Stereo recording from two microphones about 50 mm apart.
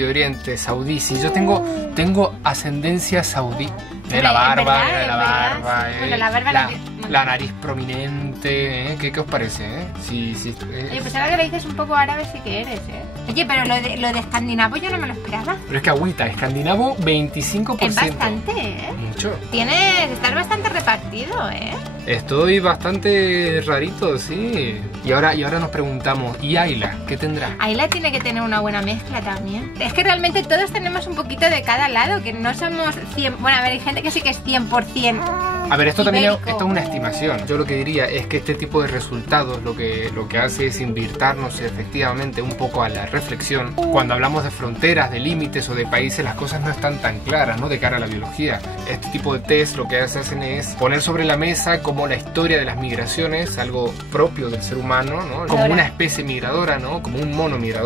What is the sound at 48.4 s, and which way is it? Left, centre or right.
Speech, right.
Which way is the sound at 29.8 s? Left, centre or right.
Left.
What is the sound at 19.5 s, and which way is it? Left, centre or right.
Music, left.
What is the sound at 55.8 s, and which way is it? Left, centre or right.
Speech, right.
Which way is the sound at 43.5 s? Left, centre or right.
Right.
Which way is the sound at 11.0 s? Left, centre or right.
Left.